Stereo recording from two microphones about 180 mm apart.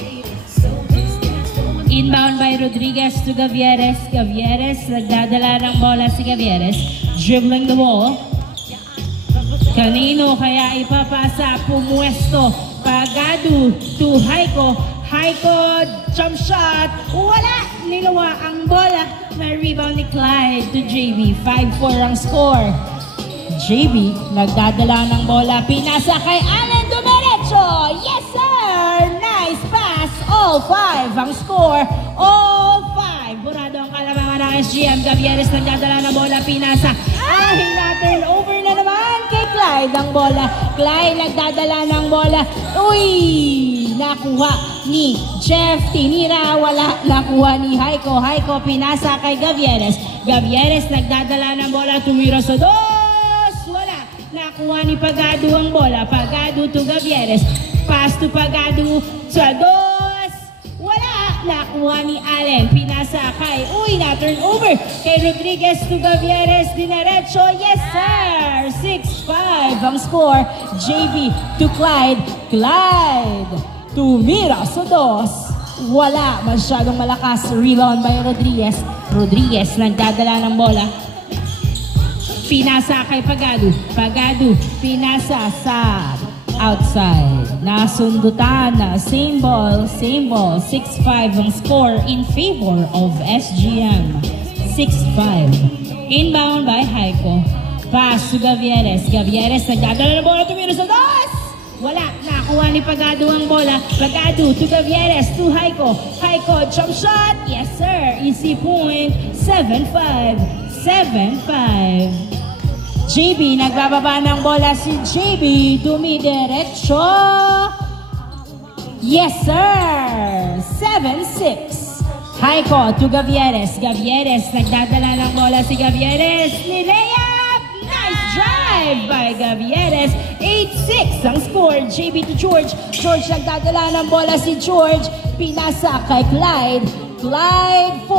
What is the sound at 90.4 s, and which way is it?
Speech, 30° right (ahead or behind).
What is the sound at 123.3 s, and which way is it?
A woman's voice, centre (ahead or behind).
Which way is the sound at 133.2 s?
20° left (ahead or behind).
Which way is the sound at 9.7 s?
50° right (ahead or behind).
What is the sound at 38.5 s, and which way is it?
Music, 25° right (ahead or behind).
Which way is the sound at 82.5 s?
50° right (ahead or behind).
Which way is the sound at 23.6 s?
10° left (ahead or behind).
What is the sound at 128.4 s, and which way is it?
Speech, 50° right (ahead or behind).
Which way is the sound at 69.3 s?
40° right (ahead or behind).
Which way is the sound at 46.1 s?
30° left (ahead or behind).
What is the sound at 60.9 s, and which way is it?
Music, 45° right (ahead or behind).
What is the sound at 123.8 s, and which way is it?
Speech, 35° right (ahead or behind).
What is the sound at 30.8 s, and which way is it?
Speech, 10° left (ahead or behind).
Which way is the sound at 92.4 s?
40° right (ahead or behind).